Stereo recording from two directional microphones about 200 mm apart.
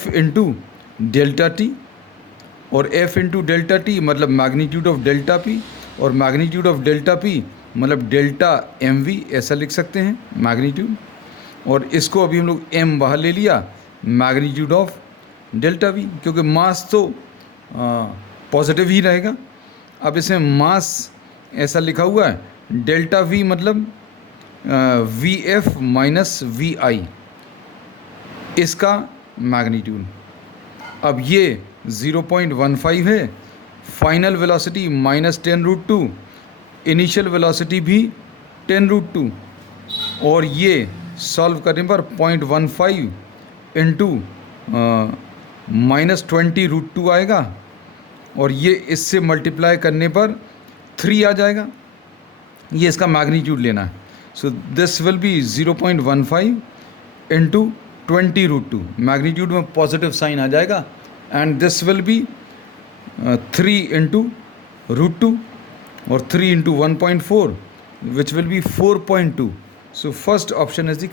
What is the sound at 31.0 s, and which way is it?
Speech, 50° left (ahead or behind).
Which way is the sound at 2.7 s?
50° left (ahead or behind).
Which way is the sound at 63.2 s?
50° left (ahead or behind).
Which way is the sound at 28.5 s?
50° left (ahead or behind).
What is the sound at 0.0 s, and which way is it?
A man's voice, 50° left (ahead or behind).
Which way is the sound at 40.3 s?
50° left (ahead or behind).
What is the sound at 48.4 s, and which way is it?
A man's voice, 50° left (ahead or behind).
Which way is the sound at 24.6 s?
50° left (ahead or behind).